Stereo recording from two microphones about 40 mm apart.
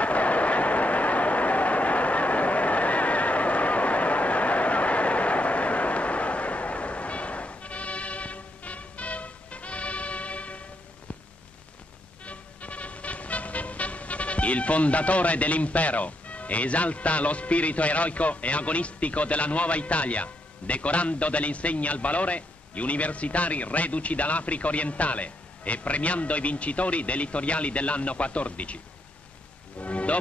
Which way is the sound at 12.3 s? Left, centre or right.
Left.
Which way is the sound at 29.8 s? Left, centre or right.
Left.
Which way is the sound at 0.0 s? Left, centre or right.
Left.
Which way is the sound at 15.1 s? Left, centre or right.
Left.